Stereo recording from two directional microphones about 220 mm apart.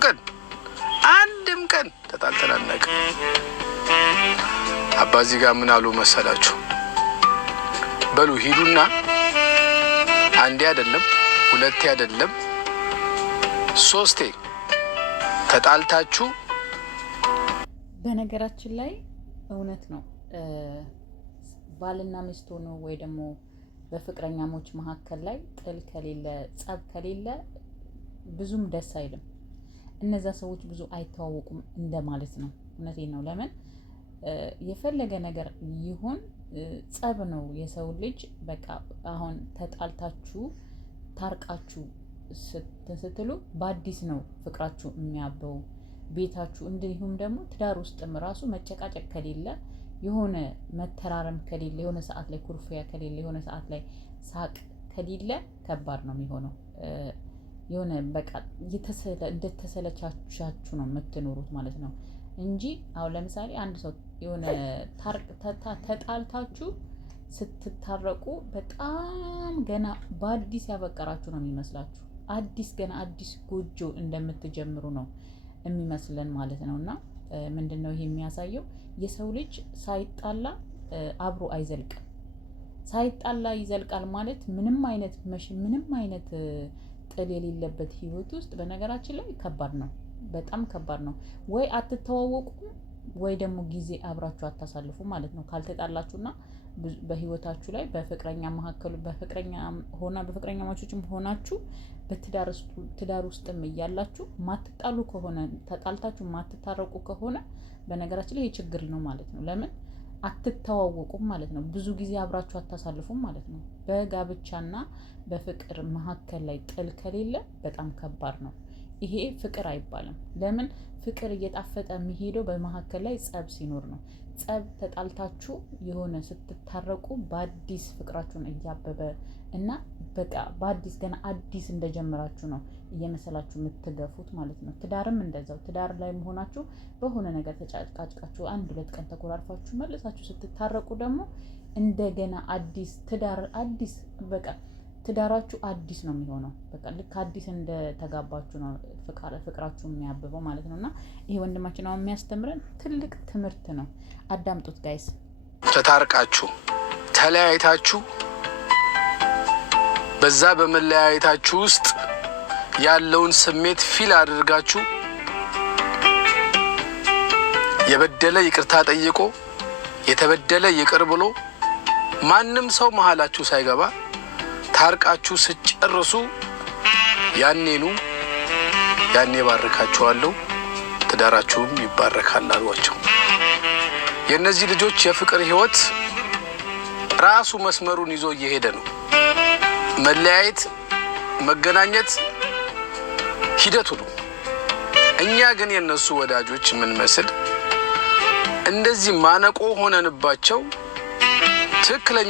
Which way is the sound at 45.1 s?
25° left (ahead or behind).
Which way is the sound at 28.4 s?
20° left (ahead or behind).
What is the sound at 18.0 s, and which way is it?
A woman's voice, 25° left (ahead or behind).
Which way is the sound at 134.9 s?
20° left (ahead or behind).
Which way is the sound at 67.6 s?
20° left (ahead or behind).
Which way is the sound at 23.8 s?
20° left (ahead or behind).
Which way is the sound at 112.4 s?
20° left (ahead or behind).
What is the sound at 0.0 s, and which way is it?
Music, 45° left (ahead or behind).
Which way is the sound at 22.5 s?
25° left (ahead or behind).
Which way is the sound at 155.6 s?
45° left (ahead or behind).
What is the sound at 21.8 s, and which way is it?
A woman's voice, 20° left (ahead or behind).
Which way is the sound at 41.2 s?
25° left (ahead or behind).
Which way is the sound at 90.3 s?
25° left (ahead or behind).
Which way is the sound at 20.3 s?
25° left (ahead or behind).